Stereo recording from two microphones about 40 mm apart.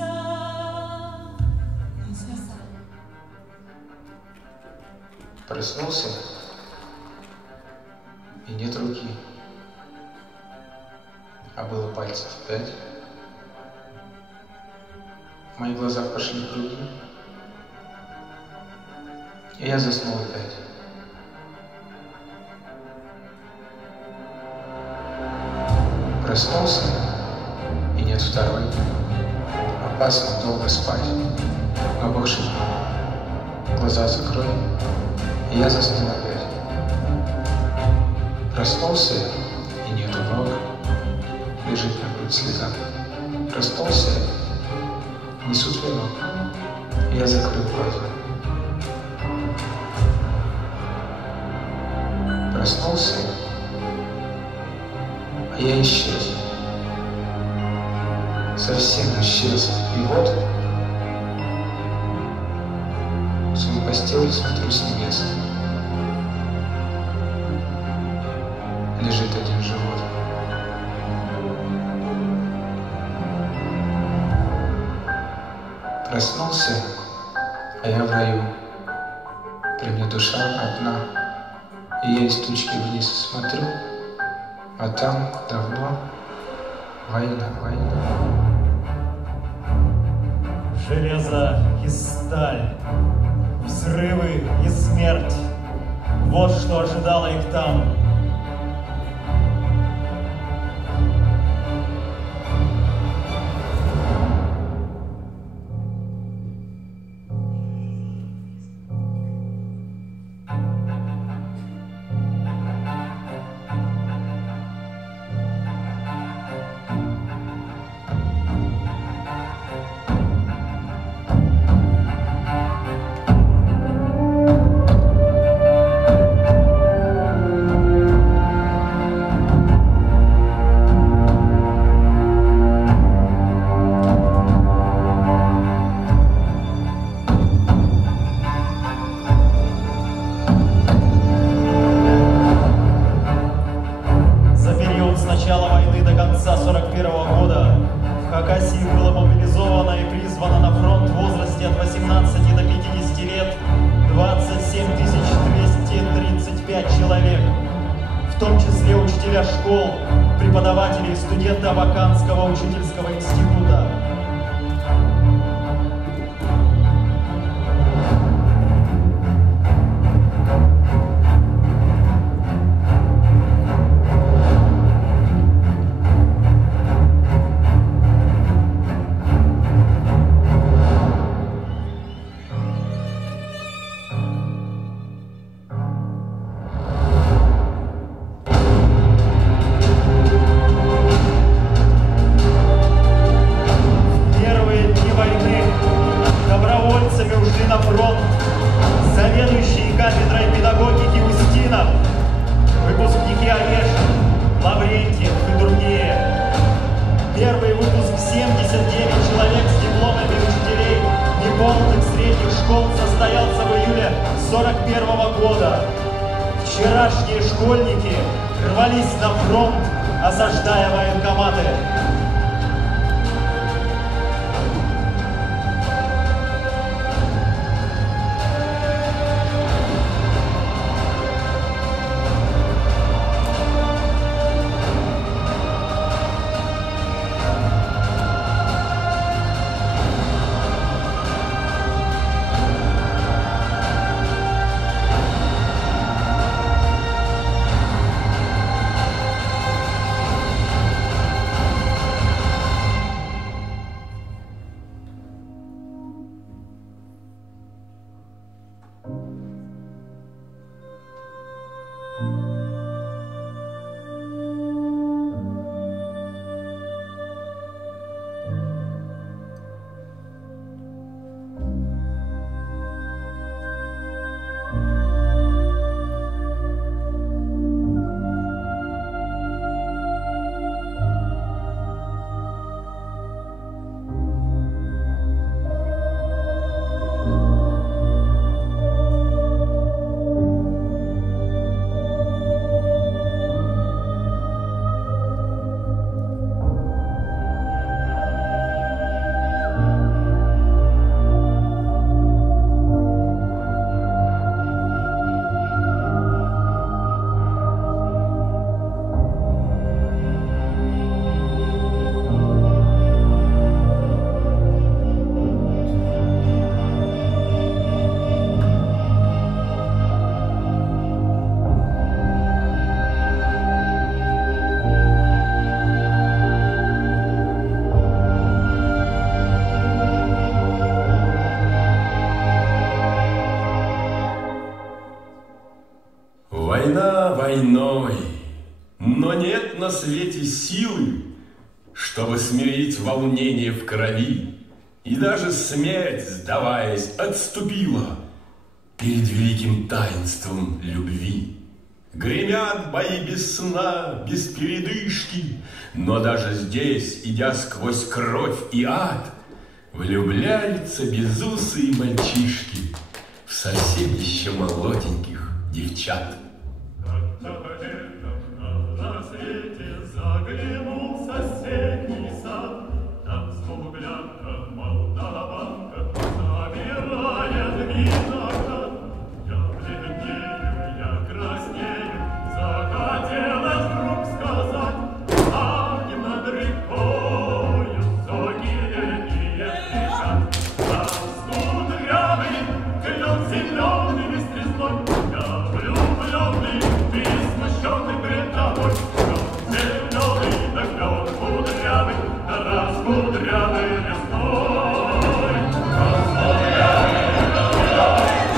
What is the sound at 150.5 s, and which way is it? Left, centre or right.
Music, centre.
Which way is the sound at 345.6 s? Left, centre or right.
Centre.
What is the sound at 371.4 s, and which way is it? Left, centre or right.
Music, left.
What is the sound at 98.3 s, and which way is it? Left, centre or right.
Music, centre.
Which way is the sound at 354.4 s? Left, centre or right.
Centre.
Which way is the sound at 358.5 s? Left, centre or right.
Left.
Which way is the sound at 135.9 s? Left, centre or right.
Left.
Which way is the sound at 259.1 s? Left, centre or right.
Centre.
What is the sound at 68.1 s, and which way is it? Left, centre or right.
Music, centre.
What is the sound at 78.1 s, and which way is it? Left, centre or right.
Music, centre.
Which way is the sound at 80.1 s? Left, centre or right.
Left.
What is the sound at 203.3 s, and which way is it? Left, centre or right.
Music, left.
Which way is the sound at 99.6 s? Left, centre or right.
Centre.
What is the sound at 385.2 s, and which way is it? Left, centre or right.
Music, centre.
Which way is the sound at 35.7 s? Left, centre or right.
Centre.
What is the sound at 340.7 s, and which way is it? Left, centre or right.
A man's voice, centre.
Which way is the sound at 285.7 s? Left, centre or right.
Centre.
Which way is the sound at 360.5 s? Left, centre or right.
Left.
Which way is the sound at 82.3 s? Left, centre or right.
Centre.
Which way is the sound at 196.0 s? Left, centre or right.
Centre.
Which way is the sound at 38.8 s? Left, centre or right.
Centre.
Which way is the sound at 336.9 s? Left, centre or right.
Centre.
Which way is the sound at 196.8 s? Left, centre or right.
Left.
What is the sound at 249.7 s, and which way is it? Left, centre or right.
Music, centre.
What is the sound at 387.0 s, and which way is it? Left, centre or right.
Opera, left.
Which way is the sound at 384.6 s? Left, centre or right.
Centre.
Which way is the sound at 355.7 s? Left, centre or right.
Centre.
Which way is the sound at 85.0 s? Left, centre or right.
Centre.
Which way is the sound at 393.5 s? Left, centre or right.
Centre.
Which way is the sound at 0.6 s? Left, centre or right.
Left.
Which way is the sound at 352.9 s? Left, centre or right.
Left.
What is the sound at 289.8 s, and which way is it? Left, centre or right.
Music, centre.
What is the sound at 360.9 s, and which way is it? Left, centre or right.
Music, centre.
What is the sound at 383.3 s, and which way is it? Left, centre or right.
Opera, centre.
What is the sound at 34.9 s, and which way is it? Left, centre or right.
Music, centre.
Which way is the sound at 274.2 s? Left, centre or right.
Centre.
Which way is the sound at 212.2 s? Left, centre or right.
Centre.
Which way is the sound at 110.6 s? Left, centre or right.
Centre.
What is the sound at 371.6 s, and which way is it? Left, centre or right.
Music, centre.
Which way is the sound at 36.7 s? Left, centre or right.
Centre.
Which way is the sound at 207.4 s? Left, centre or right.
Left.